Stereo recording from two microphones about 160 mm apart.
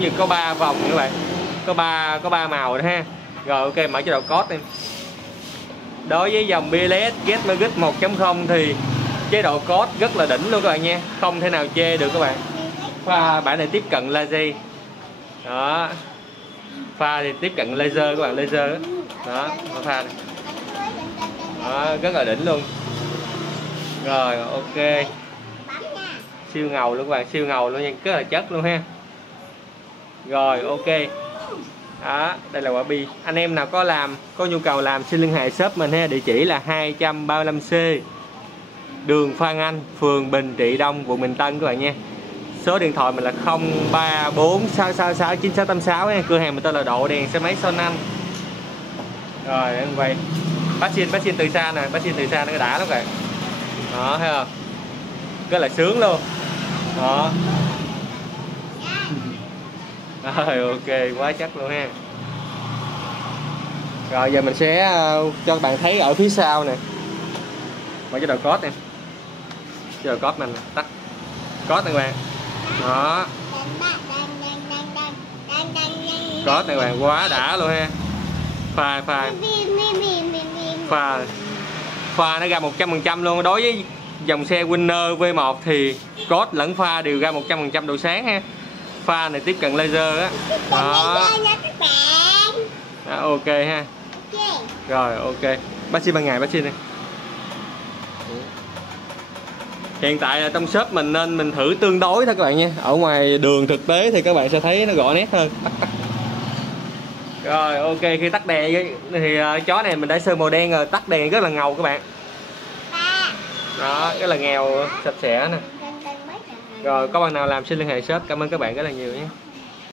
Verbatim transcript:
Như có ba vòng các bạn, có ba có ba màu nữa ha. Rồi ok, mở chế độ code em. Đối với dòng bê lờ ét Get Magic một chấm không thì chế độ code rất là đỉnh luôn các bạn nha, không thể nào chê được các bạn. Pha bản này tiếp cận laser. Đó. Pha thì tiếp cận laser các bạn, laser đó. Đó, pha này. Đó, rất là đỉnh luôn. Rồi ok. Siêu ngầu luôn các bạn, siêu ngầu luôn nha, rất là chất luôn ha. Rồi ok. Đó, đây là quả bi. Anh em nào có làm có nhu cầu làm xin liên hệ shop mình ha, địa chỉ là hai trăm ba mươi lăm C đường Phan Anh, phường Bình Trị Đông, quận Bình Tân các bạn nha. Số điện thoại mình là không ba bốn sáu sáu sáu chín sáu tám sáu ha. Cửa hàng mình tên là Độ Đèn Xe Máy Son Anh. Rồi em quay. Bát xin, bát xin từ xa nè, bát xin từ xa nó đã lắm các bạn. Đó thấy không? Rất là sướng luôn. Đó. Rồi ok, quá chắc luôn ha. Rồi giờ mình sẽ uh, cho các bạn thấy ở phía sau nè. Mở chế độ code em. Chế độ code mình tắt. Code này các bạn. Đó. Code này các bạn, quá đã luôn ha. Pha pha. Pha. Pha nó ra một trăm phần trăm luôn. Đối với dòng xe Winner V một thì code lẫn pha đều ra một trăm phần trăm độ sáng ha. Pha này tiếp cận laser á. Đó. Đó, ok ha. Rồi ok. Bác xin ban ngày, bác xin đi. Hiện tại là trong shop mình nên mình thử tương đối thôi các bạn nha. Ở ngoài đường thực tế thì các bạn sẽ thấy nó rõ nét hơn. Rồi ok, khi tắt đèn thì uh, chó này mình đã sơn màu đen rồi, tắt đèn rất là ngầu các bạn. Đó, rất là nghèo, sạch sẽ nè. Rồi có bạn nào làm xin liên hệ shop. Cảm ơn các bạn rất là nhiều nhé.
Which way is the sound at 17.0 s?
Centre (ahead or behind).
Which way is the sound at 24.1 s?
5° right (ahead or behind).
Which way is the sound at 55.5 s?
10° right (ahead or behind).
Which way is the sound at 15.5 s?
5° right (ahead or behind).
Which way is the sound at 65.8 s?
35° right (ahead or behind).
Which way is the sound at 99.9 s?
10° right (ahead or behind).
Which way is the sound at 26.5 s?
5° right (ahead or behind).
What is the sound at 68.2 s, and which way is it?
Speech, 10° right (ahead or behind).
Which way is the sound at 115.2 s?
20° left (ahead or behind).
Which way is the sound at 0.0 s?
5° right (ahead or behind).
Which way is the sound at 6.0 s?
10° right (ahead or behind).